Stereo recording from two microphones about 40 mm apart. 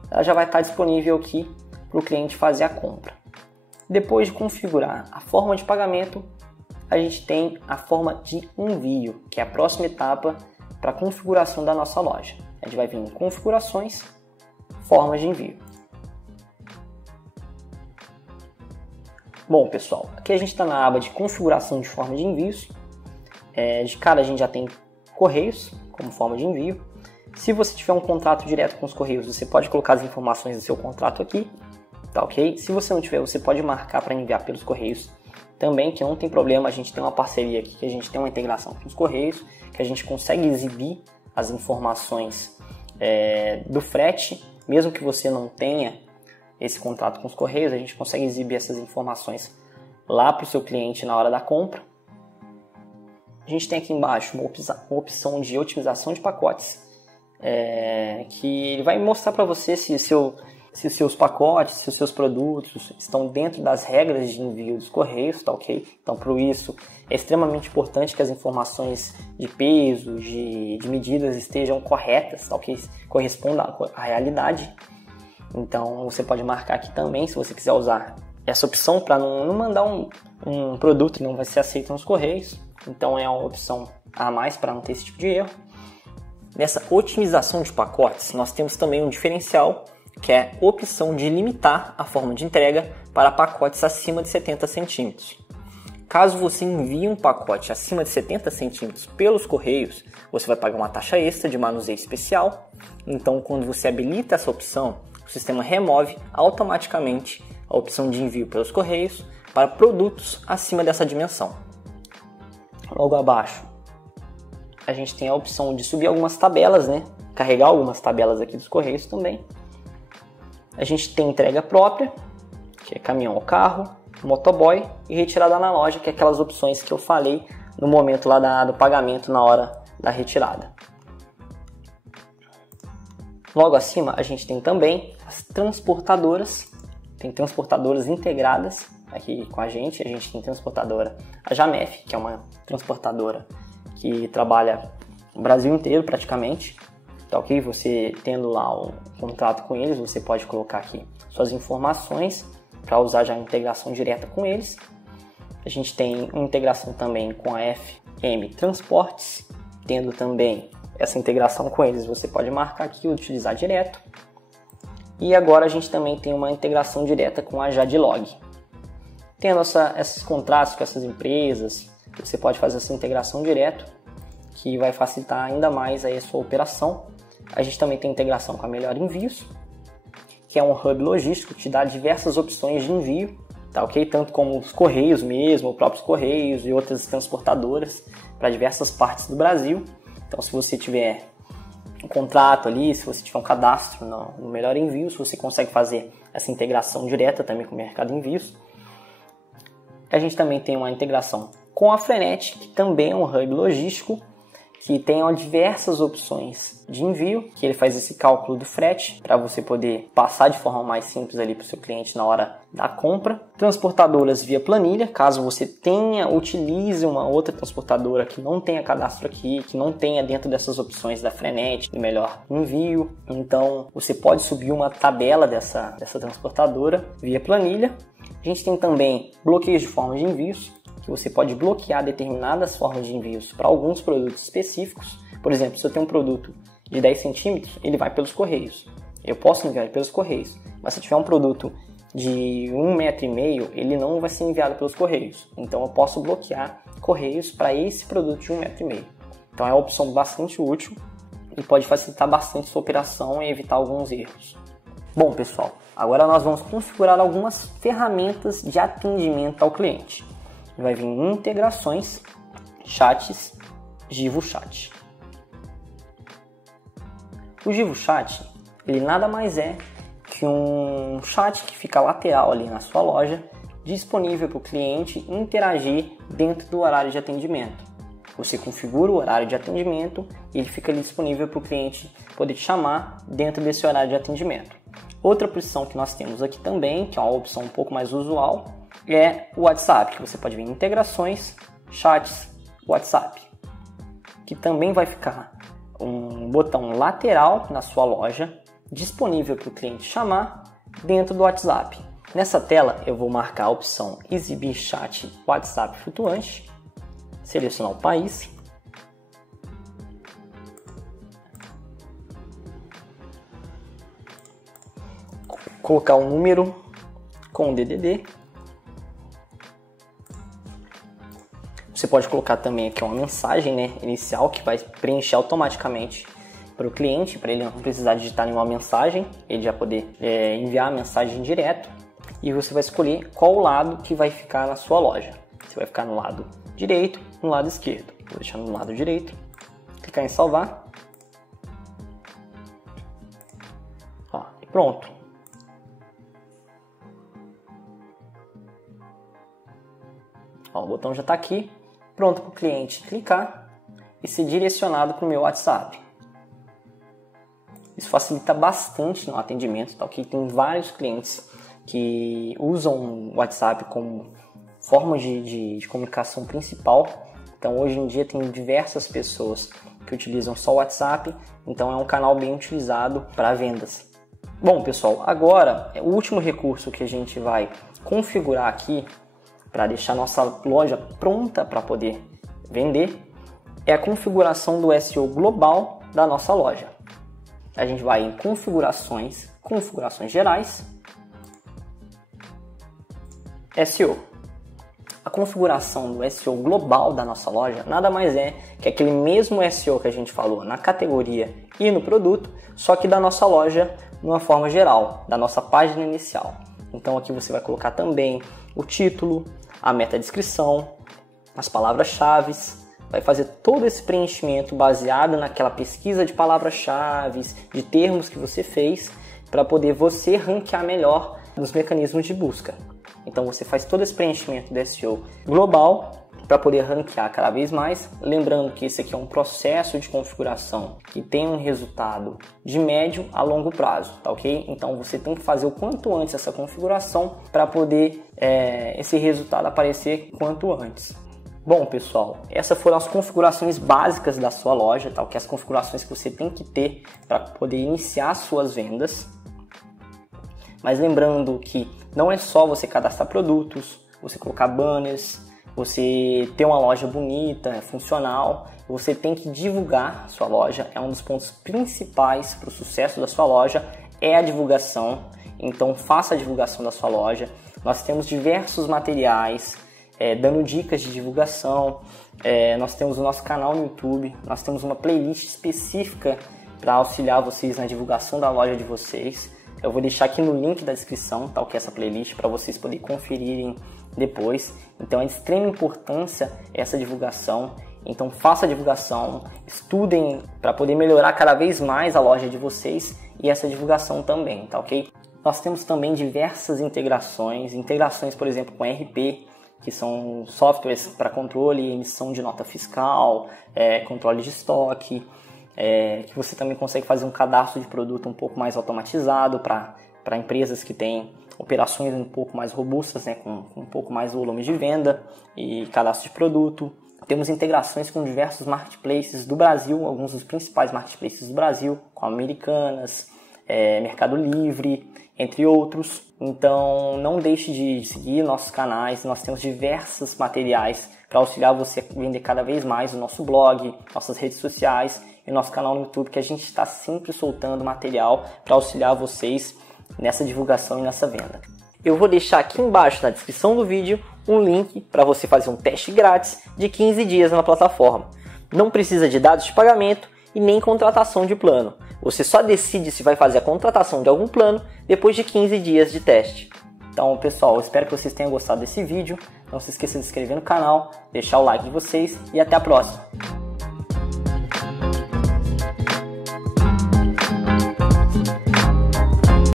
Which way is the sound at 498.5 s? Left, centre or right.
Left.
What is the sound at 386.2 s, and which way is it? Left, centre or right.
Speech, left.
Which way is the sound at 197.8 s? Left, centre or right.
Left.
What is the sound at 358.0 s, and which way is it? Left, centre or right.
Speech, left.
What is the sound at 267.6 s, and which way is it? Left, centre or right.
Speech, left.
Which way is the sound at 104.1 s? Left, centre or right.
Left.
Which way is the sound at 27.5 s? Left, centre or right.
Left.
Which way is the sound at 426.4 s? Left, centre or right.
Left.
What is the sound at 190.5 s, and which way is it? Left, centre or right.
Speech, left.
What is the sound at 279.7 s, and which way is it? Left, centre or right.
Speech, left.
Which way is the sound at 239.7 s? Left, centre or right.
Left.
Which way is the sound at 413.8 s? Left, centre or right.
Left.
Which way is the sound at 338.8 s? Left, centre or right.
Left.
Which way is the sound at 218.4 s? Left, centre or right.
Left.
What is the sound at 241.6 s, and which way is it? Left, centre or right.
Speech, centre.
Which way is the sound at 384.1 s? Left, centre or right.
Left.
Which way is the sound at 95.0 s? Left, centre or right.
Left.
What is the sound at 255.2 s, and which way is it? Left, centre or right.
Speech, left.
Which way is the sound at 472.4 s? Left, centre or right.
Left.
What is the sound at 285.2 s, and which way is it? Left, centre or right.
A woman's voice, left.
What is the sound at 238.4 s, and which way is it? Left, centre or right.
Speech, left.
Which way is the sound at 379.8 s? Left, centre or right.
Left.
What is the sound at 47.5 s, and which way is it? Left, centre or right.
Speech, left.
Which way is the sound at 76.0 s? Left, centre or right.
Left.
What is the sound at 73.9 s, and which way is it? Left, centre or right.
Speech, left.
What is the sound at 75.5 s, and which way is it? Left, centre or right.
Speech, left.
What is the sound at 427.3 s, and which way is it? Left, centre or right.
Speech, left.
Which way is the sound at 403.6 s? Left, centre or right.
Left.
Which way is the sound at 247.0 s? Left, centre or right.
Left.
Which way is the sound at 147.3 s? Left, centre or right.
Left.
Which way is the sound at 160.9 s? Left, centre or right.
Left.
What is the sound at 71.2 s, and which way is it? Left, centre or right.
Speech, left.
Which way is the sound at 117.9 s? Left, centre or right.
Left.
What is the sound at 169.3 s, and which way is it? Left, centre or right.
Speech, left.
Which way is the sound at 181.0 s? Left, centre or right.
Left.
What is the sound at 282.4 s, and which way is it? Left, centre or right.
Speech, left.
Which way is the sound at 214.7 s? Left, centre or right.
Centre.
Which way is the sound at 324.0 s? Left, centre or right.
Left.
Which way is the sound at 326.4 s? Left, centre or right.
Left.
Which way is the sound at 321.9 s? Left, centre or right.
Left.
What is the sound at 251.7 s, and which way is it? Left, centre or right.
Speech, left.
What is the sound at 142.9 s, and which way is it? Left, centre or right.
Speech, left.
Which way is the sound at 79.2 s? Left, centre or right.
Left.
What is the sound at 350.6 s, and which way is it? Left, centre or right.
Speech, left.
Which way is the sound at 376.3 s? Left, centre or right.
Centre.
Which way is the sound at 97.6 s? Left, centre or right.
Left.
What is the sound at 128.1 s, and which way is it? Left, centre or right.
Speech, left.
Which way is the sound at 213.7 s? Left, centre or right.
Left.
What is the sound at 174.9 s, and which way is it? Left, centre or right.
Speech, left.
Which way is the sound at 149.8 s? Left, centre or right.
Left.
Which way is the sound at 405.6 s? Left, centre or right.
Left.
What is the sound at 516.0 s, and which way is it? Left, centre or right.
Speech, left.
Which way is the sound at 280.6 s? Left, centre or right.
Left.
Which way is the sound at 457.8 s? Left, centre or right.
Left.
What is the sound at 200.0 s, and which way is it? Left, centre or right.
Speech, left.